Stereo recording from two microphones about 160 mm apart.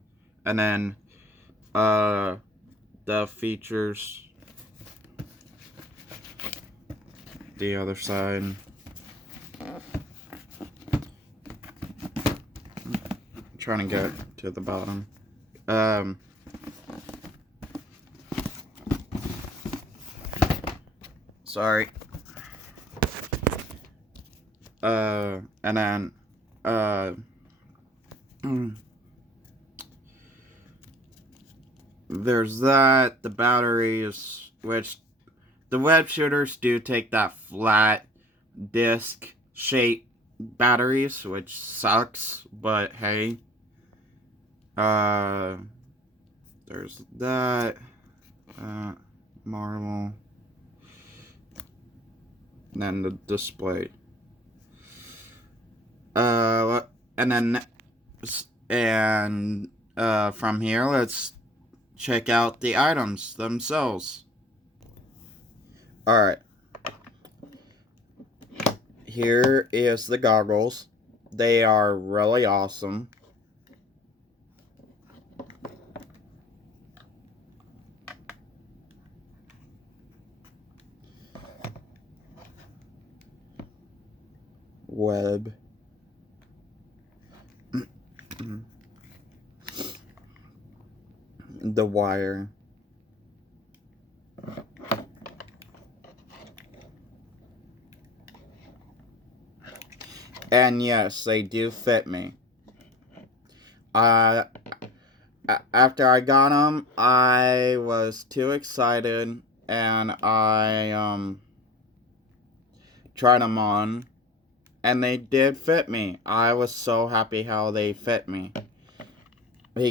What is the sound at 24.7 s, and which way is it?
Speech, 10° right (ahead or behind).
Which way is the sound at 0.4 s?
15° right (ahead or behind).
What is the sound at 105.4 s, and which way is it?
Speech, 25° right (ahead or behind).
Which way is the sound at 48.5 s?
15° right (ahead or behind).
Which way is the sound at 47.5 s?
10° right (ahead or behind).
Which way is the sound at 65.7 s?
25° right (ahead or behind).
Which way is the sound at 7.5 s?
20° right (ahead or behind).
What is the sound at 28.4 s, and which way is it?
Speech, 15° right (ahead or behind).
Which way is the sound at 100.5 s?
25° right (ahead or behind).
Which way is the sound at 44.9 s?
15° right (ahead or behind).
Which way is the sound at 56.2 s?
15° right (ahead or behind).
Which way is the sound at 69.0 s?
25° right (ahead or behind).